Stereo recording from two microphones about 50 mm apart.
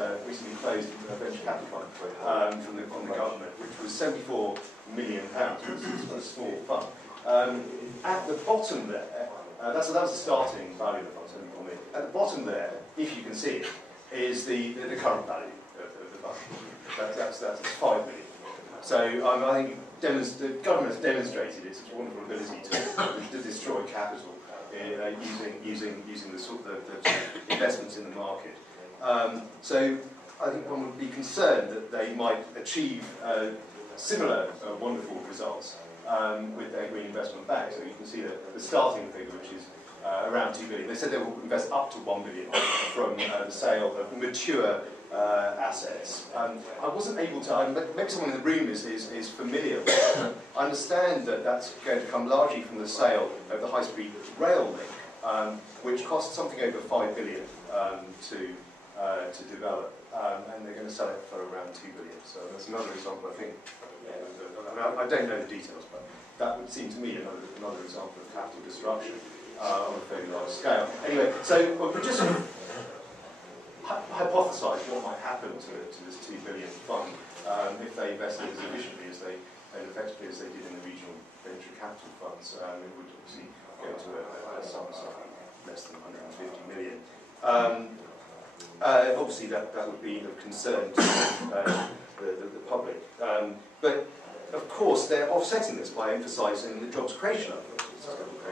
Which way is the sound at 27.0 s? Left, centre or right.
Left.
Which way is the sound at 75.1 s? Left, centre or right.
Centre.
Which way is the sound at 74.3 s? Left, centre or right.
Centre.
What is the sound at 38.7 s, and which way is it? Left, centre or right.
A man's voice, centre.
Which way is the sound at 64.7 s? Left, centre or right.
Centre.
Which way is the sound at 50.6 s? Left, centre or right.
Centre.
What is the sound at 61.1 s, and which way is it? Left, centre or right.
A man's voice, centre.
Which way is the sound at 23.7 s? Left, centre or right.
Centre.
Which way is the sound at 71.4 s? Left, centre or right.
Centre.